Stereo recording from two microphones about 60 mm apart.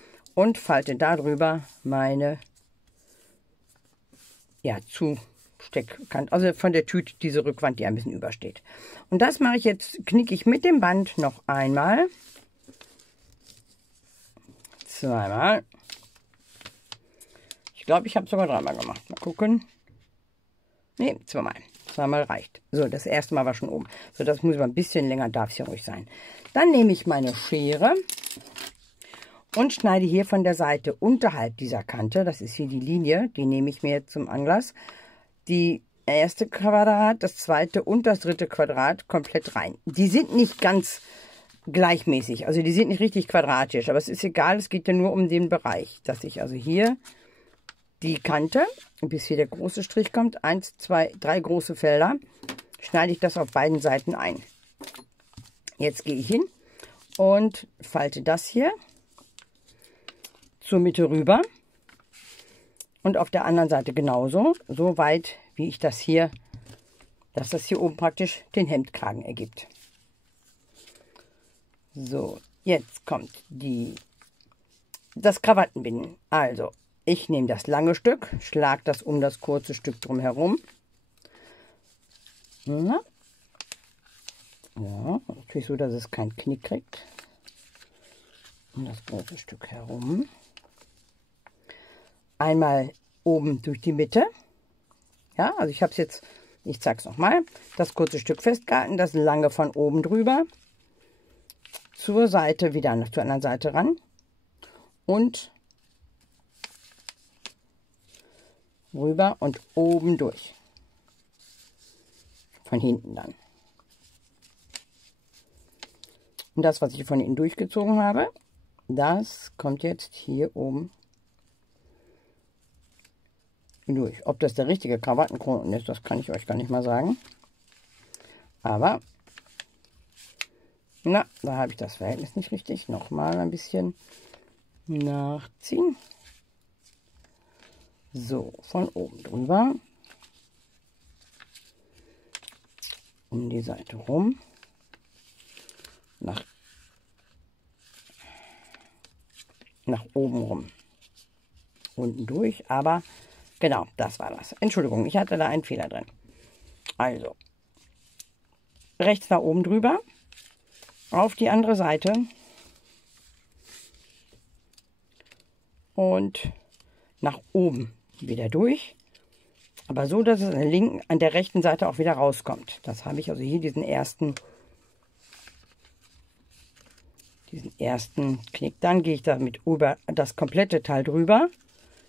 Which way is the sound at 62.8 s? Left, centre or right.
Left.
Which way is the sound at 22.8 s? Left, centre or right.
Left.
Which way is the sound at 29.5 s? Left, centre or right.
Centre.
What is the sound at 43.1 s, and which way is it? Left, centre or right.
Speech, left.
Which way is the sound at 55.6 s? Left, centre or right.
Left.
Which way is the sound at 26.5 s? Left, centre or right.
Left.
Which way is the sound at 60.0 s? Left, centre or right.
Left.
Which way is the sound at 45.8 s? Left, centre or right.
Left.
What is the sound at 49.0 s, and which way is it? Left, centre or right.
Speech, left.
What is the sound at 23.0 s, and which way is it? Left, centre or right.
Speech, left.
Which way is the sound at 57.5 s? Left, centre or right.
Left.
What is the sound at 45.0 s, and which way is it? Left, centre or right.
Speech, left.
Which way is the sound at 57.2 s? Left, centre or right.
Left.